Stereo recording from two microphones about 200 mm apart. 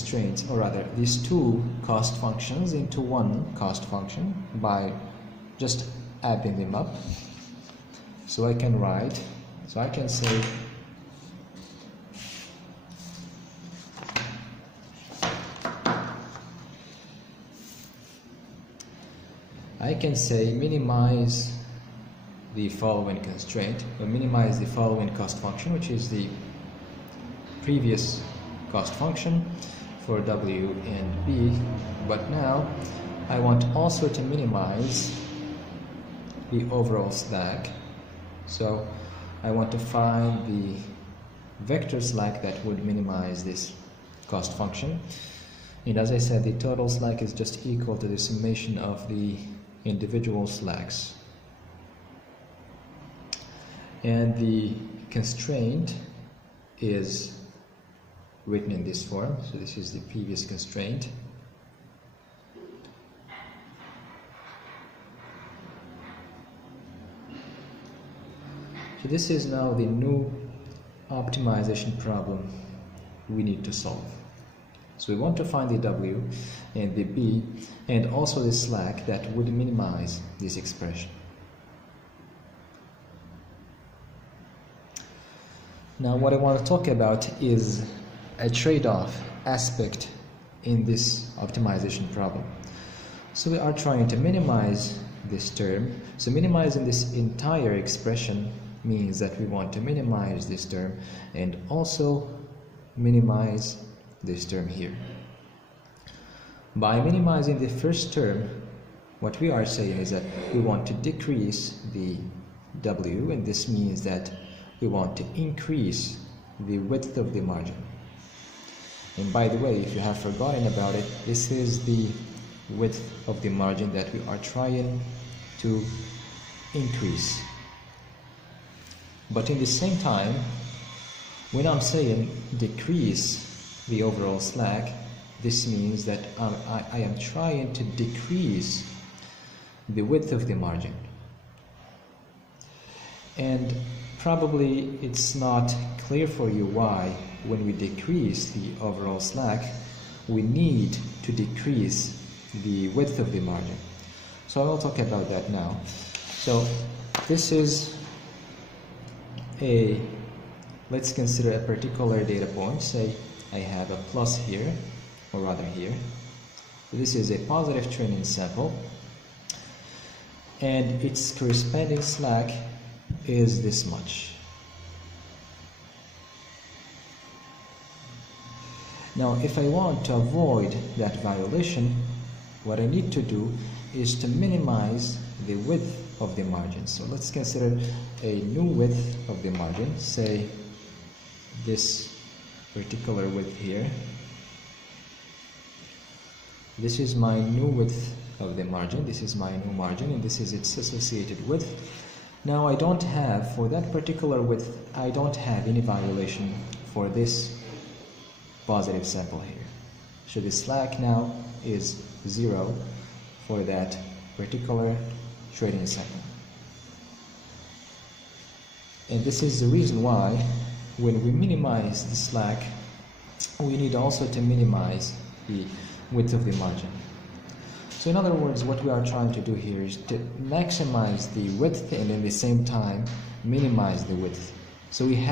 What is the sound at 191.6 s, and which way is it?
Speech, 35° left (ahead or behind).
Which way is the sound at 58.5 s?
40° left (ahead or behind).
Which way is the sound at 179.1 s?
35° left (ahead or behind).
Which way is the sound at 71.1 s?
40° left (ahead or behind).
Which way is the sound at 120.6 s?
15° left (ahead or behind).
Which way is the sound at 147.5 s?
50° left (ahead or behind).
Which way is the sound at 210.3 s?
35° left (ahead or behind).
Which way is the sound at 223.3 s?
40° left (ahead or behind).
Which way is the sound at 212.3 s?
35° left (ahead or behind).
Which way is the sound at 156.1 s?
35° left (ahead or behind).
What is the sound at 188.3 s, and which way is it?
Speech, 35° left (ahead or behind).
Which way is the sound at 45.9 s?
40° left (ahead or behind).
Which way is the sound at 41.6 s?
40° left (ahead or behind).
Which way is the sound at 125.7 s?
Centre (ahead or behind).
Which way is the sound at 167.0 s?
40° left (ahead or behind).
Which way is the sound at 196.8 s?
35° left (ahead or behind).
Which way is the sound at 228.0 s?
35° left (ahead or behind).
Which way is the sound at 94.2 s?
35° left (ahead or behind).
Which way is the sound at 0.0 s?
35° left (ahead or behind).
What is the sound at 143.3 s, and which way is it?
A man's voice, 35° left (ahead or behind).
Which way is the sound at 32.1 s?
40° left (ahead or behind).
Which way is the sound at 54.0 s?
40° left (ahead or behind).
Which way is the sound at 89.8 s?
35° left (ahead or behind).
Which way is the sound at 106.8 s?
40° left (ahead or behind).